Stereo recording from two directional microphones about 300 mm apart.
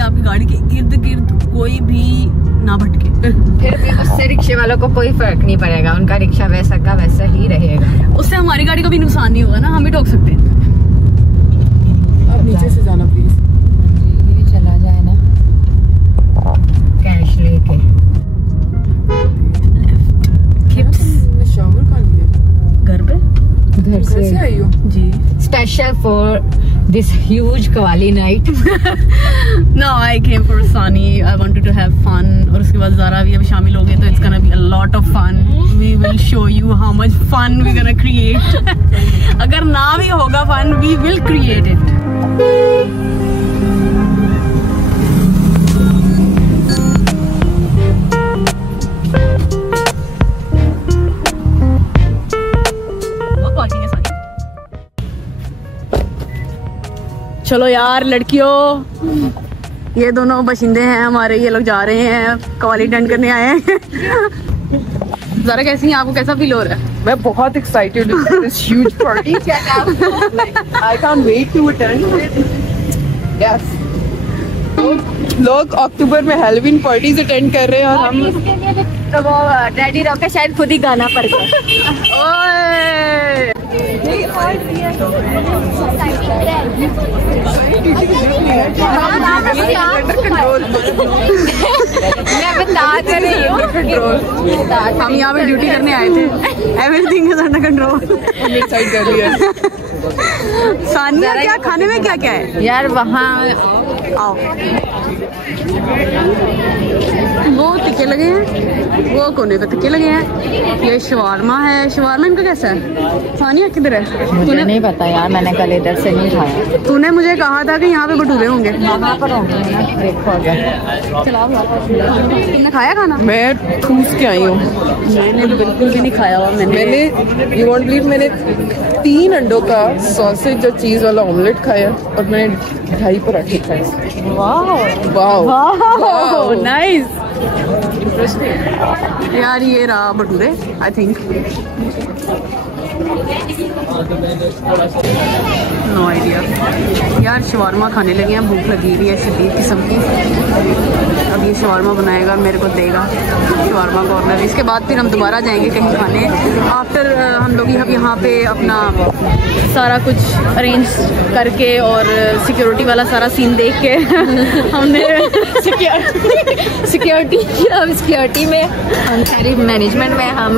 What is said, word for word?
आपकी गाड़ी के इर्द गिर्द कोई भी ना भटके। फिर भी उससे रिक्शे वालों को कोई फर्क नहीं पड़ेगा, उनका रिक्शा वैसा का वैसा ही रहेगा, उससे हमारी गाड़ी का भी नुकसान नहीं होगा ना, हम भी ठोक सकते हैं। अब नीचे से जाना प्लीज, ये चला जाए ना कैश लेके। शावर कहाँ लिया? घर पे, घर से, से आई हो जी, special for this huge Qawwali night. No, I came for Sani. I wanted to have fun. और उसके बाद ज़ारा भी अब शामिल हो गए तो it's gonna be a lot of fun. We will show you how much fun we're gonna create. अगर ना भी होगा fun, we will create it. चलो यार लड़कियों, ये दोनों बशिंदे हैं हमारे, ये लोग जा रहे हैं कव्वाली अटेंड करने आए हैं। ज़रा कैसी हैं, आपको कैसा फील हो रहा है? मैं बहुत एक्साइटेड हूँ this huge party, I can't wait to attend. Yes, लोग अक्टूबर में हैलोवीन पार्टीज अटेंड कर रहे हैं और हम इसके लिए तो वो डैडी रॉक का शायद खुद ही गाना पड़ता है। ओए मैं बता तो रही हूँ, हम यहाँ पे ड्यूटी करने आए थे, everything is under control. Decide कर लिया। सानिया क्या खाने में क्या क्या है यार वहाँ? आओ, वो टिक्के लगे हैं, वो कोने पे टिक्के लगे हैं, ये शवारमा है। शवारमा इनका कैसा है? सानिया किधर है? मुझे नहीं पता यार, मैंने कल इधर से नहीं खाया। तूने मुझे कहा था कि यहाँ पे भटूरे होंगे, वहाँ पर होंगे ना, देखो अगर। तुमने खाया खाना? मैं ठूस के आई हूँ, मैंने तो बिल्कुल भी नहीं खाया हुआ। मैंने मैंने यू वोंट बिलीव, मैंने तीन अंडों का सॉसेज और चीज वाला ऑमलेट खाया और मैंने ढाई पराठे खाए। वाह वाह वाह, नाइस यार। ये रहा bhature, I think. No idea यार। शवारमा खाने लगे हैं, भूख लगी हुई है शदीद किस्म की। अब ये शवारमा बनाएगा, मेरे को देगा शवारमा कॉर्नर। इसके बाद फिर हम दोबारा जाएंगे कहीं खाने। आफ्टर हम लोग अब यहाँ पे अपना सारा कुछ अरेंज करके और सिक्योरिटी वाला सारा सीन देख के हमने सिक्योरिटी सिक्योरिटी सिक्योरिटी में हम सारी मैनेजमेंट में हम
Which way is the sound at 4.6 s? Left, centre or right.
Centre.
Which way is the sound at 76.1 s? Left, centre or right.
Centre.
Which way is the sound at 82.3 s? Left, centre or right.
Centre.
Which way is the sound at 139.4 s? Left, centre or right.
Centre.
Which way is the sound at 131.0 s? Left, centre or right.
Centre.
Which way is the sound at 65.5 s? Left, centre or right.
Centre.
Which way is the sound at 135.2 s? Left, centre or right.
Centre.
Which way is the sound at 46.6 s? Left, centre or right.
Centre.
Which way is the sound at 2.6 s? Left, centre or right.
Centre.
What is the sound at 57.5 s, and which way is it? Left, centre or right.
Speech, centre.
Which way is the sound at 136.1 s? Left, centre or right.
Centre.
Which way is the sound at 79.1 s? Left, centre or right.
Centre.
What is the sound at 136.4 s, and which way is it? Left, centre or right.
Speech, centre.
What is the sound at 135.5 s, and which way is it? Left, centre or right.
Speech, centre.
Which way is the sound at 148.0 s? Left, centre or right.
Left.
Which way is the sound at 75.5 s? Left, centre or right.
Centre.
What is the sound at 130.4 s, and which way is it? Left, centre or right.
Speech, centre.